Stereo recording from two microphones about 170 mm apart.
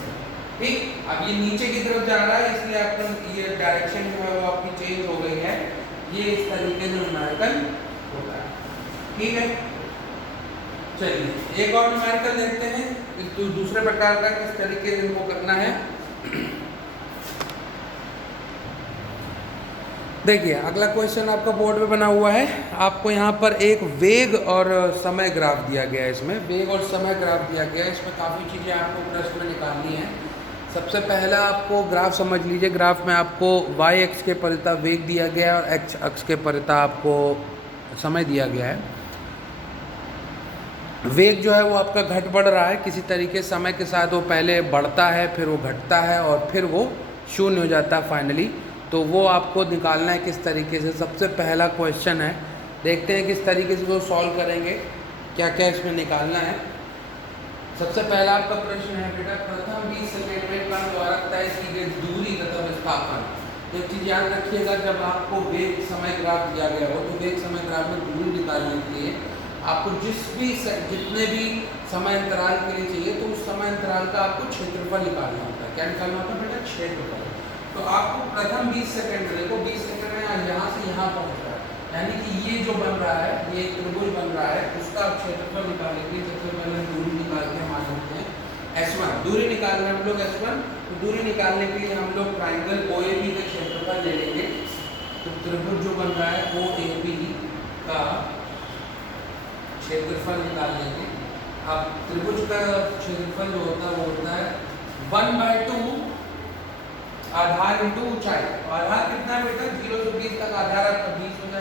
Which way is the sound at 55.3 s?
25° left (ahead or behind).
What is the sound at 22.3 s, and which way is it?
A man's voice, 10° left (ahead or behind).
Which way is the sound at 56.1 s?
50° left (ahead or behind).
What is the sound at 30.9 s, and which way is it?
A man's voice, 20° left (ahead or behind).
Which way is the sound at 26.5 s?
25° left (ahead or behind).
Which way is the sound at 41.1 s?
15° left (ahead or behind).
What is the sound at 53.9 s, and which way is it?
A man's voice, 30° left (ahead or behind).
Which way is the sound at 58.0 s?
30° left (ahead or behind).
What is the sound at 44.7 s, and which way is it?
A man's voice, 10° left (ahead or behind).